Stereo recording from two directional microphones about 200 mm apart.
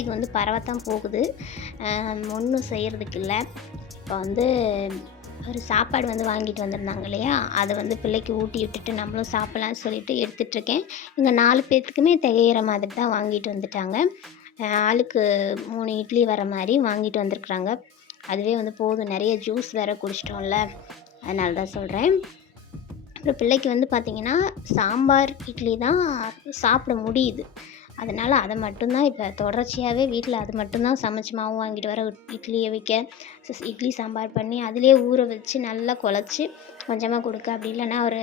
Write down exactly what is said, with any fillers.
இது வந்து பரவத்தான் போகுது, ஒன்றும் செய்கிறதுக்கு இல்லை. இப்போ வந்து ஒரு சாப்பாடு வந்து வாங்கிட்டு வந்திருந்தாங்க இல்லையா, அதை வந்து பிள்ளைக்கு ஊட்டி விட்டுட்டு நம்மளும் சாப்பிட்லான்னு சொல்லிட்டு எடுத்துகிட்ருக்கேன். இங்கே நாலு பேர்த்துக்குமே திகையிற மாதிரி தான் வாங்கிட்டு வந்துட்டாங்க. ஆளுக்கு மூணு இட்லி வர மாதிரி வாங்கிட்டு வந்திருக்குறாங்க. அதுவே வந்து போதும், நிறைய ஜூஸ் வேறு குடிச்சிட்டோம்ல, அதனால தான் சொல்கிறேன். அப்புறம் பிள்ளைக்கு வந்து பார்த்திங்கன்னா சாம்பார் இட்லி தான் சாப்பிட முடியுது, அதனால் அதை மட்டும்தான் இப்போ தொடர்ச்சியாகவே வீட்டில் அது மட்டும்தான் சமைச்சி மாவு வாங்கிட்டு வர இட்லியை வைக்க, இட்லி சாம்பார் பண்ணி அதிலே ஊற வச்சு நல்லா குழச்சி கொஞ்சமாக கொடுக்க, அப்படி இல்லைன்னா ஒரு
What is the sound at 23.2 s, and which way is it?
A woman's voice, 35° left (ahead or behind).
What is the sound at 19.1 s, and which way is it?
A woman's voice, 35° left (ahead or behind).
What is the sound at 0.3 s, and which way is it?
A woman's voice, 35° left (ahead or behind).